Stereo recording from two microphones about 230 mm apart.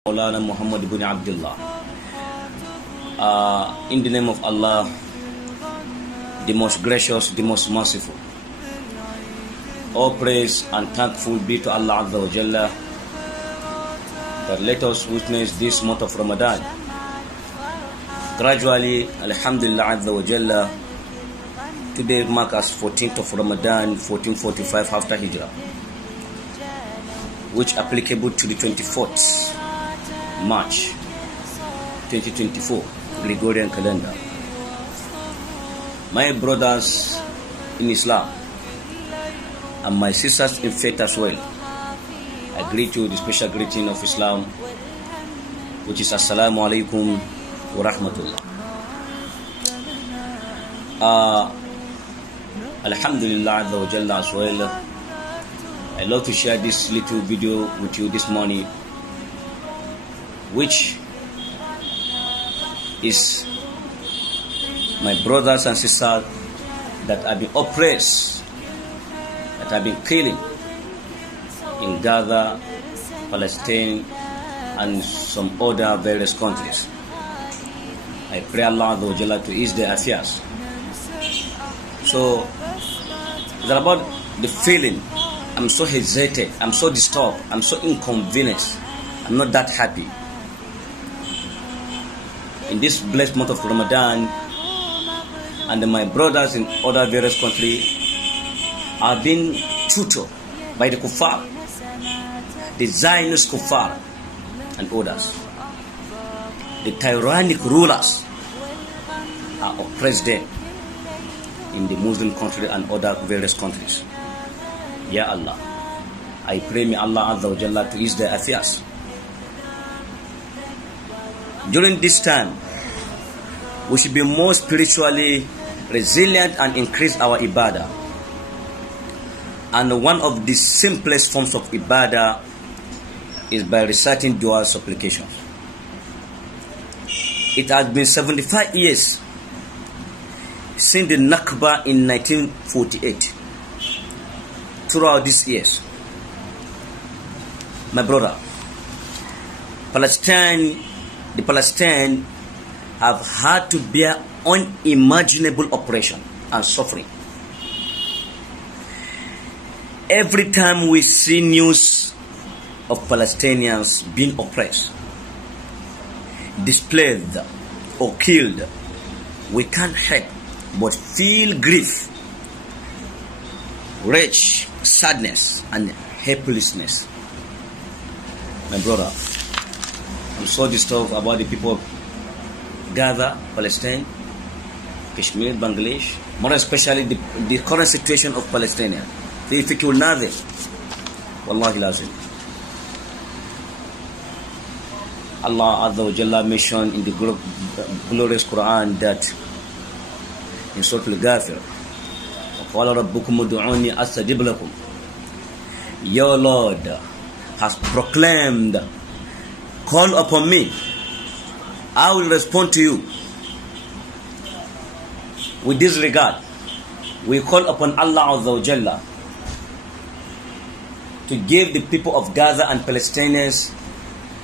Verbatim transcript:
Maulana Muhammad ibn Abdullah. Uh, in the name of Allah, the most gracious, the most merciful. All praise and thankful be to Allah Azza wa Jalla that let us witness this month of Ramadan. Gradually, Alhamdulillah Azza wa Jalla, today marks as fourteenth of Ramadan, fourteen forty-five after Hijrah, which applicable to the twenty-fourth March twenty twenty-four Gregorian calendar. My brothers in Islam and my sisters in faith as well, I greet you with the special greeting of Islam, which is Assalamu alaikum wa rahmatullah. Uh, Alhamdulillah Azza wa Jalla as well. I love to share this little video with you this morning, which is my brothers and sisters that have been oppressed, that have been killing in Gaza, Palestine, and some other various countries. I pray Allah to ease their affairs. So it's about the feeling. I'm so hesitated, I'm so disturbed, I'm so inconvenienced, I'm not that happy. In this blessed month of Ramadan, and my brothers in other various countries are being tutored by the kuffar, the Zionist kuffar and others. The tyrannic rulers are oppressed them in the Muslim country and other various countries. Ya Allah, I pray may Allah Azza wa Jalla to ease their affairs. During this time, we should be more spiritually resilient and increase our ibadah. And one of the simplest forms of ibadah is by reciting dua supplications. It has been seventy-five years since the Nakba in nineteen forty-eight. Throughout these years, my brother, Palestine, the Palestinians have had to bear unimaginable oppression and suffering. Every time we see news of Palestinians being oppressed, displaced or killed, we can't help but feel grief, rage, sadness, and helplessness. My brother, I'm so disturbed about the people of Gaza, Palestine, Kashmir, Bangladesh, more especially the, the current situation of Palestinians. They fikul nazir. Wallahi lazim. Allah Azza wa Jalla mentioned in the glorious Quran that in Surah Al-Ghafir, وَقَالَ رَبُّكُمُ دُعُونِي أَسْتَجِبْ لَكُمْ. Your Lord has proclaimed, call upon me, I will respond to you. With this regard, we call upon Allah Azza wa Jalla to give the people of Gaza and Palestinians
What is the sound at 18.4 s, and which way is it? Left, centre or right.
A man's voice, centre.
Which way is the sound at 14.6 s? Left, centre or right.
Centre.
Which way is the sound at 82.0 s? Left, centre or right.
Centre.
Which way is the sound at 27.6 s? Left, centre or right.
Centre.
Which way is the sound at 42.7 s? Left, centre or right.
Centre.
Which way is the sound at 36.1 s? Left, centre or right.
Centre.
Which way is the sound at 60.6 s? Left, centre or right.
Centre.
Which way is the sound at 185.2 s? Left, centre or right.
Centre.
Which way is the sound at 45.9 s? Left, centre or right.
Centre.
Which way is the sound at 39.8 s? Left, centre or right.
Centre.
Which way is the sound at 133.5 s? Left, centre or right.
Centre.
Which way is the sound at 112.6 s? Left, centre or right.
Centre.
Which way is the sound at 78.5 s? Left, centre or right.
Centre.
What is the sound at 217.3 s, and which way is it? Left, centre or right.
A man's voice, centre.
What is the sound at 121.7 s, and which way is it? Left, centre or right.
A man's voice, centre.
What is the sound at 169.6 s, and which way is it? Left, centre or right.
Speech, centre.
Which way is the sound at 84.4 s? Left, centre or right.
Centre.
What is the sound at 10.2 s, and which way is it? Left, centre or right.
A man's voice, centre.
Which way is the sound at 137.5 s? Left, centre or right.
Centre.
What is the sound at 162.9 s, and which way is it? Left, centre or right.
Speech, centre.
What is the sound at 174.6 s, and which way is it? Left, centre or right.
Speech, centre.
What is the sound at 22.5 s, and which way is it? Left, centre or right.
Speech, centre.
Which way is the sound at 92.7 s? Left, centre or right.
Centre.